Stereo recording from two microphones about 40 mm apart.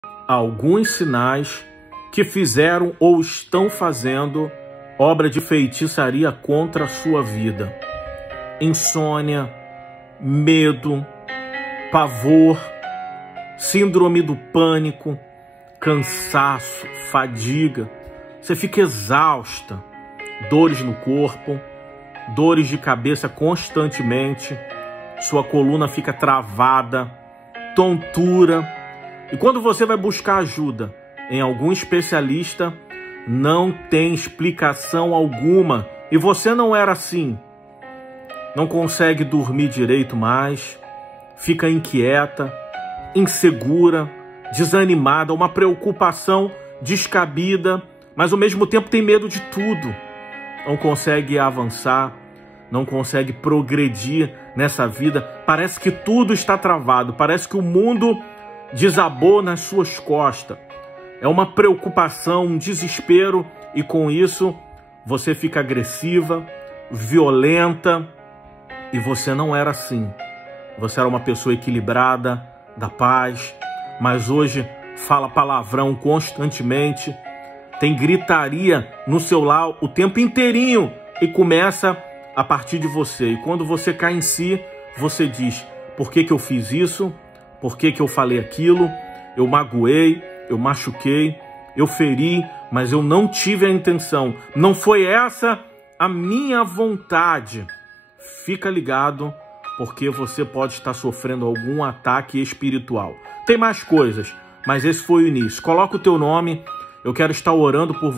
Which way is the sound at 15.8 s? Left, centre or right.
Left.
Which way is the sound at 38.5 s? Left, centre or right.
Left.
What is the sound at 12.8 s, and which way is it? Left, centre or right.
Music, right.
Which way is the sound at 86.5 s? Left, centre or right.
Left.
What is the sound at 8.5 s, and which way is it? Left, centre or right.
Music, left.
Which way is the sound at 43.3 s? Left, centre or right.
Left.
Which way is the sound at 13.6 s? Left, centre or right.
Left.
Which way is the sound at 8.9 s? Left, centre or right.
Left.